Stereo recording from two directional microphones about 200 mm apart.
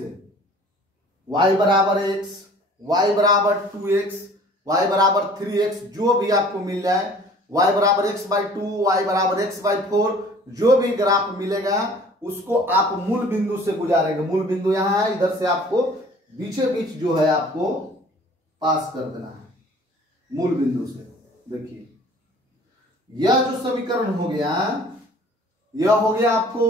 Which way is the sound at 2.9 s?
20° right (ahead or behind).